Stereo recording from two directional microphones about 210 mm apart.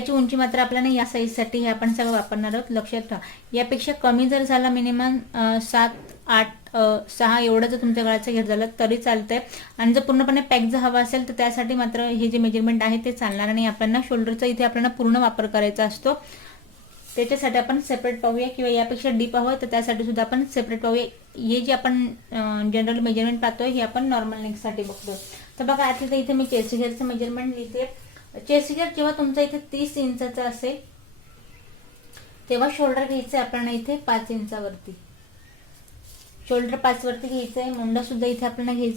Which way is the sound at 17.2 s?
45° left (ahead or behind).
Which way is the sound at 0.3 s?
45° left (ahead or behind).